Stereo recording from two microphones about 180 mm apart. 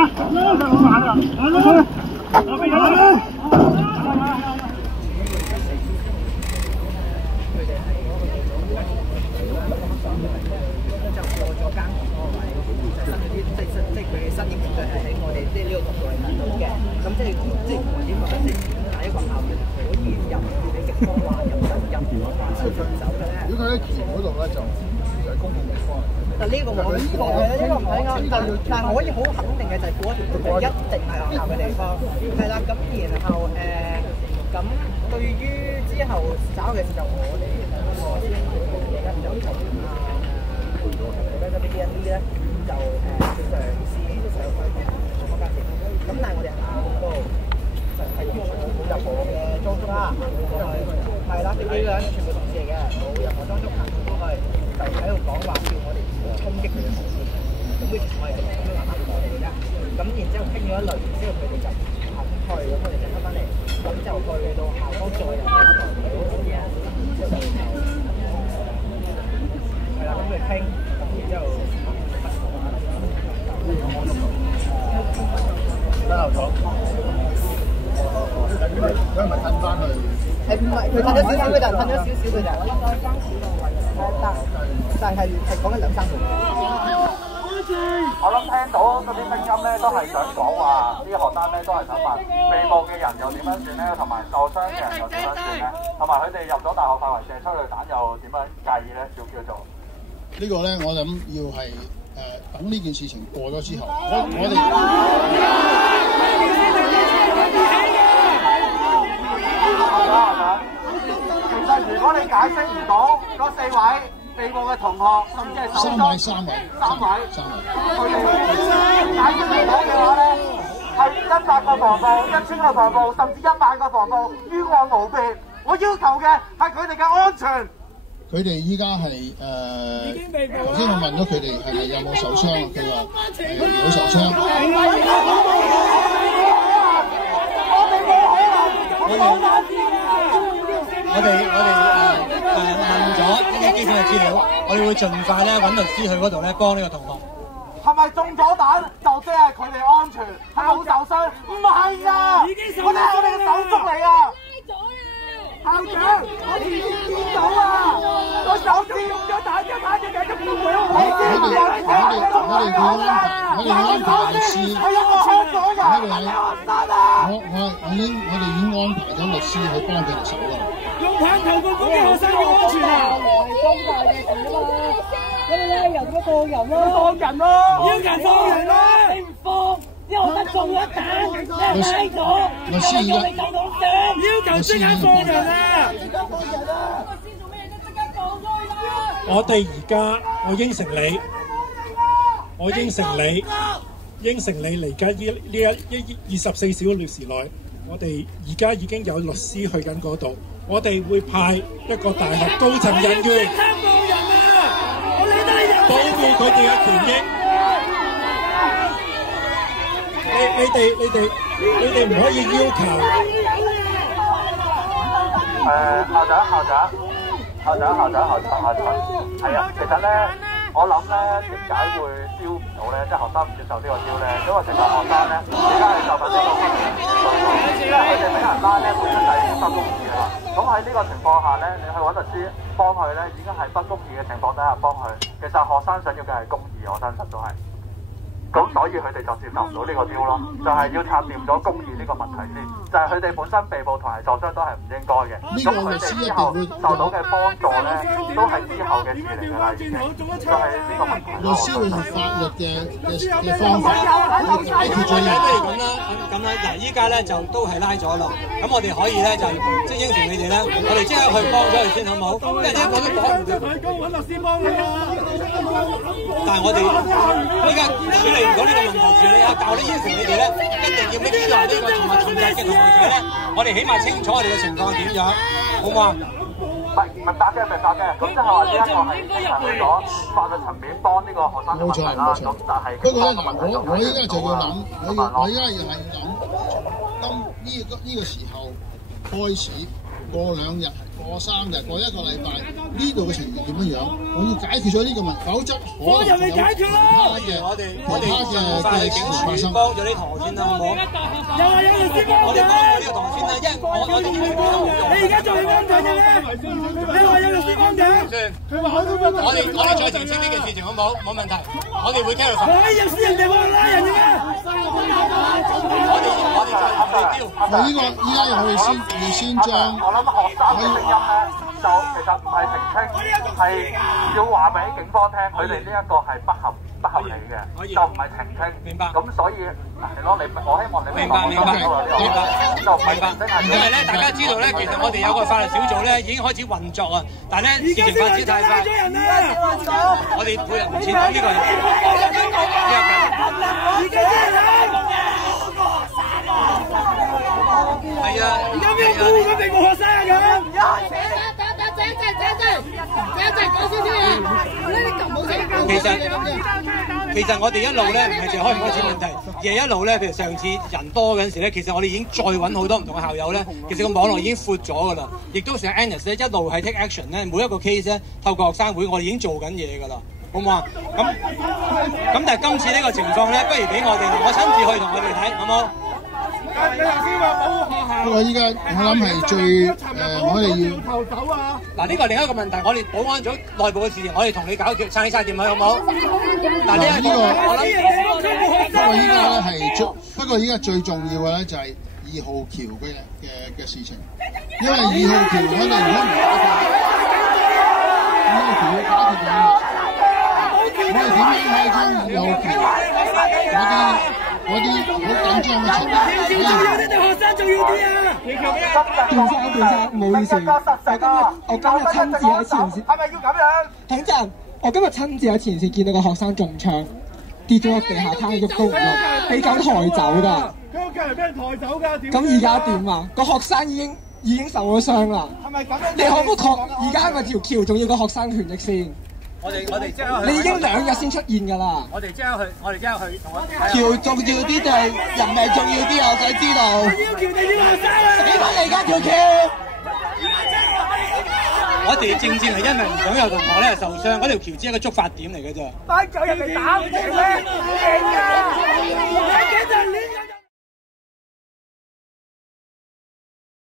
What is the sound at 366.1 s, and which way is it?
Speech, 35° left (ahead or behind).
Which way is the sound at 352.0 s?
65° left (ahead or behind).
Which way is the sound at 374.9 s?
70° left (ahead or behind).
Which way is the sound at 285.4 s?
55° left (ahead or behind).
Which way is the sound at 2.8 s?
25° right (ahead or behind).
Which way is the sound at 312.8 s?
60° left (ahead or behind).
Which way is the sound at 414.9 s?
35° left (ahead or behind).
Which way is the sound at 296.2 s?
55° left (ahead or behind).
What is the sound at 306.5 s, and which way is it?
Speech, 30° left (ahead or behind).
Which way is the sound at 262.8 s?
35° left (ahead or behind).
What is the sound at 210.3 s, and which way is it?
Speech, 65° left (ahead or behind).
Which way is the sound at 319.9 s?
40° right (ahead or behind).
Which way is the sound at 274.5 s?
55° left (ahead or behind).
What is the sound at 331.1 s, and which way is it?
Speech, 30° left (ahead or behind).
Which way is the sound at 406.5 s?
70° left (ahead or behind).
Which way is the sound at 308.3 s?
30° left (ahead or behind).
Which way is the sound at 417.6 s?
70° left (ahead or behind).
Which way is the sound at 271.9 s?
60° left (ahead or behind).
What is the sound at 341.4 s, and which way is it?
Speech, 35° right (ahead or behind).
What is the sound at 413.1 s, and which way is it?
Speech, 20° right (ahead or behind).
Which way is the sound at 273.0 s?
30° left (ahead or behind).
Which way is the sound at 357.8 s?
70° left (ahead or behind).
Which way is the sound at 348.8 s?
65° left (ahead or behind).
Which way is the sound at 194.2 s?
35° left (ahead or behind).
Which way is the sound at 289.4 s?
35° left (ahead or behind).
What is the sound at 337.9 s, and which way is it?
Speech, 65° left (ahead or behind).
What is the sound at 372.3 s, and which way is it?
Speech, 75° left (ahead or behind).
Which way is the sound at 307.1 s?
60° left (ahead or behind).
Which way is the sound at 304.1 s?
30° left (ahead or behind).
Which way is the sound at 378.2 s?
35° left (ahead or behind).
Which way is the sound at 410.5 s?
25° right (ahead or behind).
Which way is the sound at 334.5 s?
30° left (ahead or behind).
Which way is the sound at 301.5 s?
55° left (ahead or behind).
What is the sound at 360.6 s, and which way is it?
Speech, 70° left (ahead or behind).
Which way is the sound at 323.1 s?
40° right (ahead or behind).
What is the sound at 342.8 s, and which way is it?
Speech, 65° left (ahead or behind).